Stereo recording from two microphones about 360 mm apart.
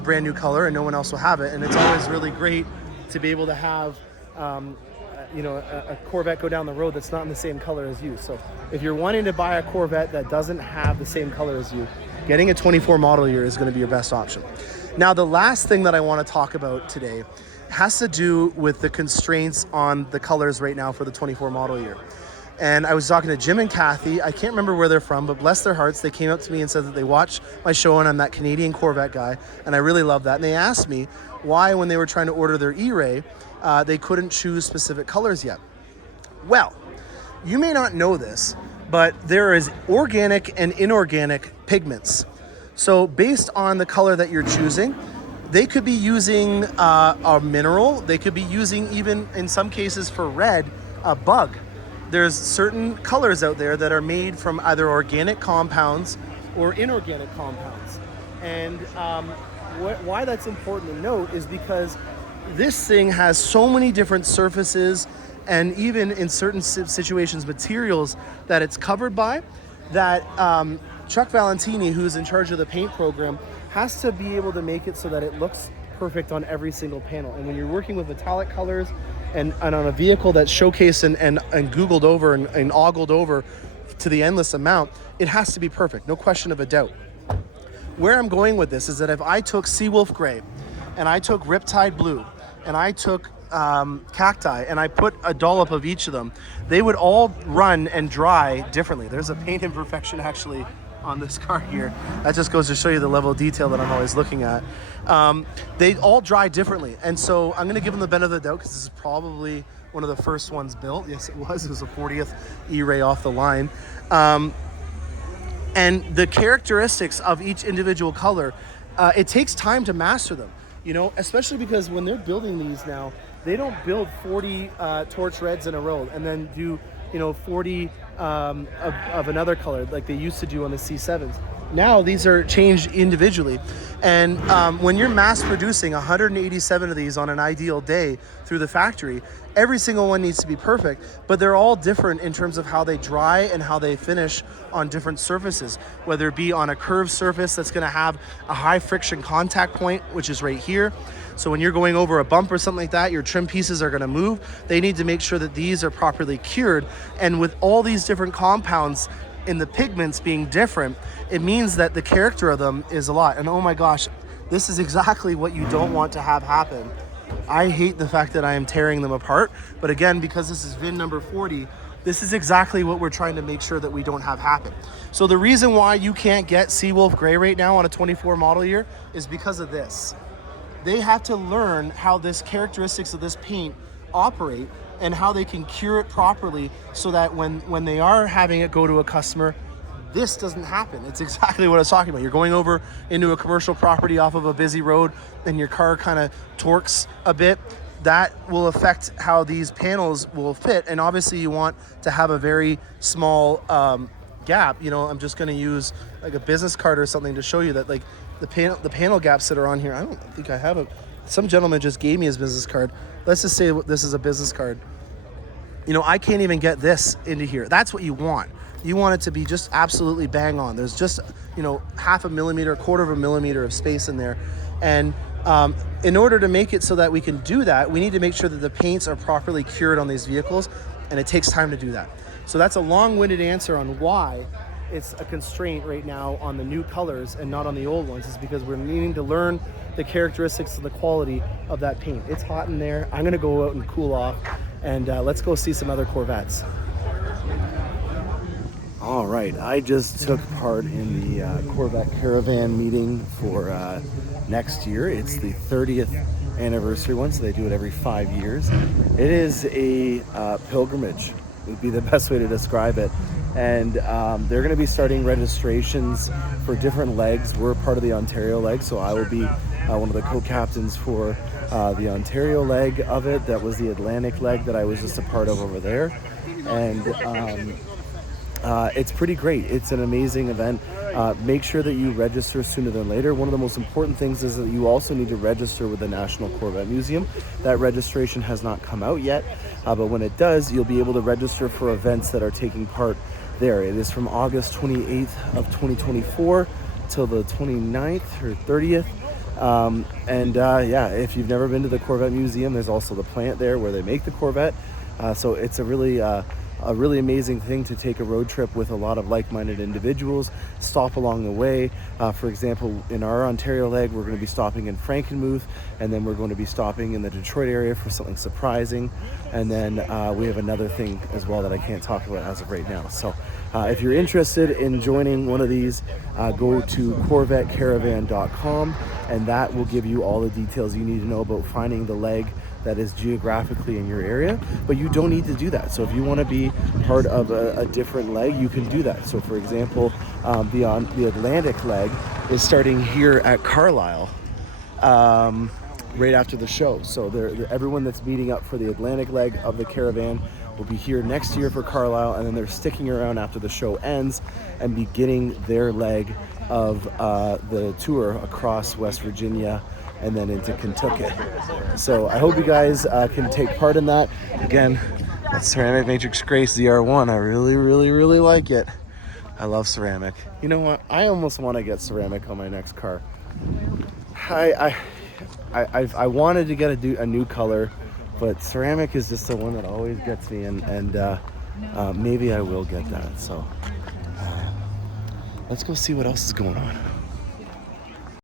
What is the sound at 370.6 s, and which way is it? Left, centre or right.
Speech, right.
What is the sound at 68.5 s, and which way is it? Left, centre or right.
Speech, centre.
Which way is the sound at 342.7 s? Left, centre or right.
Right.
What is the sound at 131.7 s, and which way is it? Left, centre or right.
Speech, centre.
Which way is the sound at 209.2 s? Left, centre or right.
Centre.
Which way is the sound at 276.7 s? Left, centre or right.
Centre.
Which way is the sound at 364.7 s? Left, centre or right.
Right.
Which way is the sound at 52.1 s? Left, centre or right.
Centre.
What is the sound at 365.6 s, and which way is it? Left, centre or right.
Speech, centre.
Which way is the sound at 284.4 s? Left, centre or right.
Centre.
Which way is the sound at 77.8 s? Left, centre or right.
Centre.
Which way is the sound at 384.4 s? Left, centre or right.
Centre.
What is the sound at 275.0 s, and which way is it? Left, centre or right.
Speech, centre.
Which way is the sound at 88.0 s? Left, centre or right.
Centre.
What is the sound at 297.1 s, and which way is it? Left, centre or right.
Speech, centre.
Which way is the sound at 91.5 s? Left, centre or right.
Centre.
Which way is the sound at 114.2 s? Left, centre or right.
Centre.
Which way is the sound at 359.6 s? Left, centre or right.
Centre.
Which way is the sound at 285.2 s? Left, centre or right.
Centre.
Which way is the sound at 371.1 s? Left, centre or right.
Centre.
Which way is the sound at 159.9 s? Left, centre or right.
Centre.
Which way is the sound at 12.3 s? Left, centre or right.
Right.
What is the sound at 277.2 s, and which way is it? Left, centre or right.
Speech, right.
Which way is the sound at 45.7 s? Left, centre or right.
Centre.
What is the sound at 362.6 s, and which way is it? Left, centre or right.
Speech, centre.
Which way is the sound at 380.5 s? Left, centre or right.
Centre.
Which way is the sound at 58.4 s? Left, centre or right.
Centre.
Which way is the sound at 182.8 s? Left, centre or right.
Centre.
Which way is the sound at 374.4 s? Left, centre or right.
Centre.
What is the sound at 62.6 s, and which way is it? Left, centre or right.
Speech, right.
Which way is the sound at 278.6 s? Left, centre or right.
Centre.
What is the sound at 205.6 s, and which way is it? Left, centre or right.
Speech, centre.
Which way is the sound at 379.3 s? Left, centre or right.
Centre.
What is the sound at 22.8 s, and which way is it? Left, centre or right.
Speech, centre.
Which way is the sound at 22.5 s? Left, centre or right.
Centre.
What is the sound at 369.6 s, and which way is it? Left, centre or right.
Speech, centre.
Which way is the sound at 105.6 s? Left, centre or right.
Right.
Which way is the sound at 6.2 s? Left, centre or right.
Centre.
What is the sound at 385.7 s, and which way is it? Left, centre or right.
Speech, centre.